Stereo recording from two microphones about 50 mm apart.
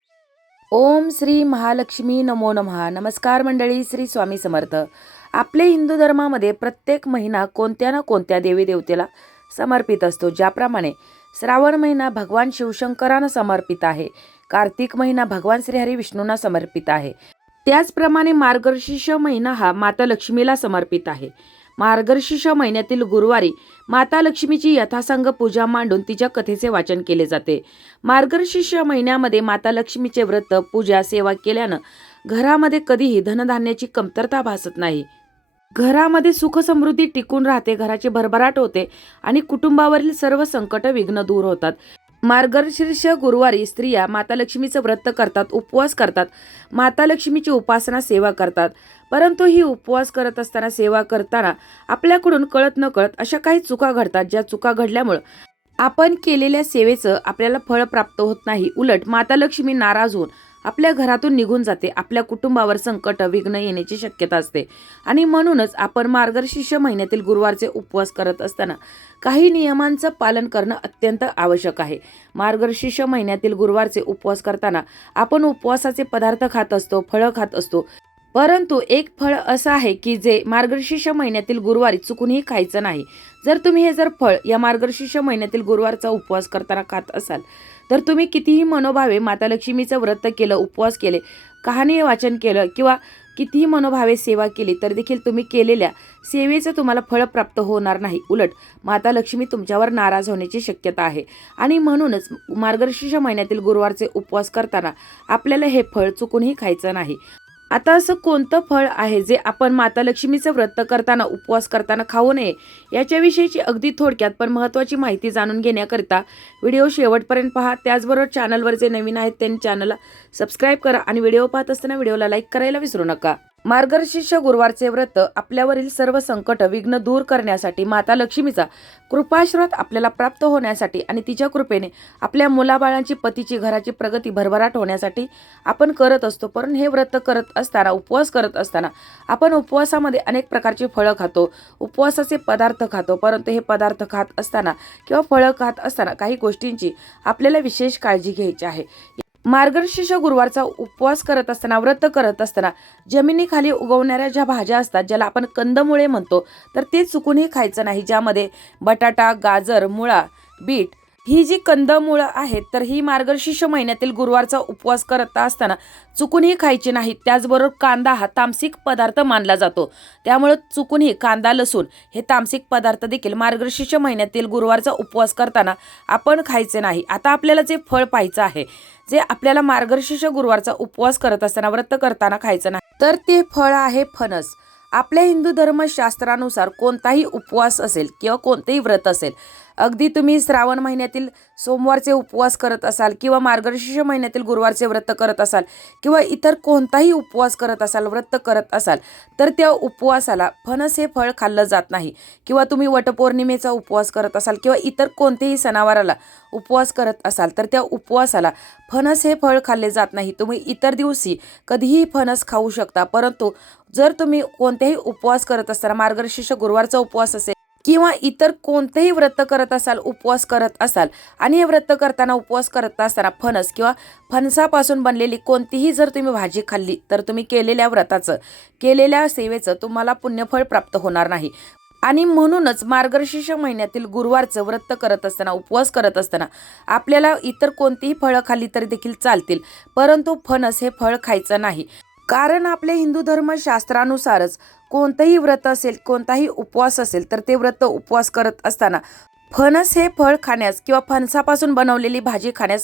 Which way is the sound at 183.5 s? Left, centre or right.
Right.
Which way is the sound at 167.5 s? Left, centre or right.
Centre.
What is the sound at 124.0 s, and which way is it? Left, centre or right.
Speech, right.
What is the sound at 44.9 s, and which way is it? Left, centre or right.
Speech, right.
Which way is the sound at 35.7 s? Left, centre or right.
Right.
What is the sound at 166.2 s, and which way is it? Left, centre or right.
A woman's voice, right.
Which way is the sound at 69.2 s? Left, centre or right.
Right.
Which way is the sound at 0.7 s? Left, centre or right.
Right.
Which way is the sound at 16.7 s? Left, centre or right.
Right.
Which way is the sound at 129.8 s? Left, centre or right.
Right.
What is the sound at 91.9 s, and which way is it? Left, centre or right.
Speech, right.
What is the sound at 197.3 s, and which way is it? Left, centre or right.
Speech, right.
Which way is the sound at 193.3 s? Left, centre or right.
Right.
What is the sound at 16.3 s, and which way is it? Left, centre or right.
Speech, centre.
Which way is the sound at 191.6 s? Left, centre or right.
Right.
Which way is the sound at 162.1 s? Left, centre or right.
Right.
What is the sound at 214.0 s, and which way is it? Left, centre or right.
A woman's voice, right.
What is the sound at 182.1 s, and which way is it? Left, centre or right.
Speech, right.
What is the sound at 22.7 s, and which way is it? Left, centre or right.
Speech, right.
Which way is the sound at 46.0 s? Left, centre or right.
Right.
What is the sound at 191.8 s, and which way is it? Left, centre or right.
Speech, right.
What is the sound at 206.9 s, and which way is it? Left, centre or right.
A woman's voice, right.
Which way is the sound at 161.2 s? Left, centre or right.
Right.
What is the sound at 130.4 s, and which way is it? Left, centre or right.
Speech, right.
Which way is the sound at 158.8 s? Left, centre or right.
Right.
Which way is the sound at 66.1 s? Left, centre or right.
Right.